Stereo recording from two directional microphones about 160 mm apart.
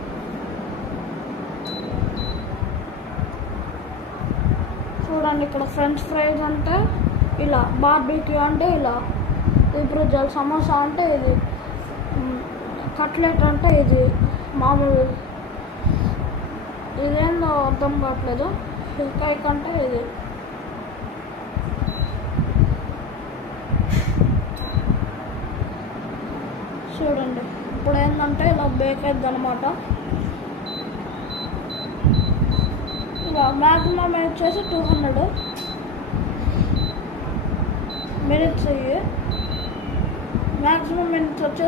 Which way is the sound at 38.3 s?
45° left (ahead or behind).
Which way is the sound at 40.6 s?
45° left (ahead or behind).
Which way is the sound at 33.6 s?
40° left (ahead or behind).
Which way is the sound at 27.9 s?
50° left (ahead or behind).